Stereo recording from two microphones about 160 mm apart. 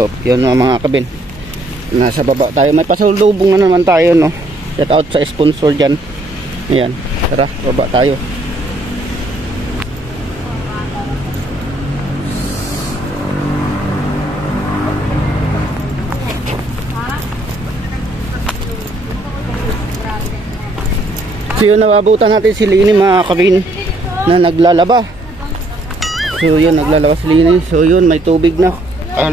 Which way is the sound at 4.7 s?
35° right (ahead or behind).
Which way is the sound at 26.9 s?
35° right (ahead or behind).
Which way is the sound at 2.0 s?
50° right (ahead or behind).